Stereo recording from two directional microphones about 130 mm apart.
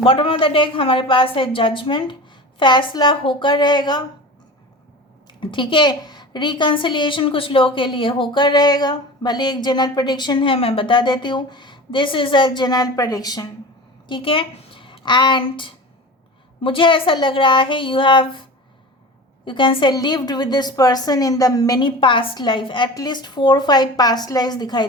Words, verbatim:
Bottom of the deck हमारे पास है judgement, फैसला होकर रहेगा, ठीक है। रिकंसिलिएशन कुछ लोगों के लिए होकर रहेगा, भले एक जनरल प्रेडिक्शन है, मैं बता देती हूँ, this is a general prediction, ठीक है। एंड मुझे ऐसा लग रहा है you have you can say lived with this person in the many past life, at least four five past lives दिखाई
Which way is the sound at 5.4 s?
40° left (ahead or behind).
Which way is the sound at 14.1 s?
40° left (ahead or behind).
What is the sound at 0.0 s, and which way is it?
A woman's voice, 45° left (ahead or behind).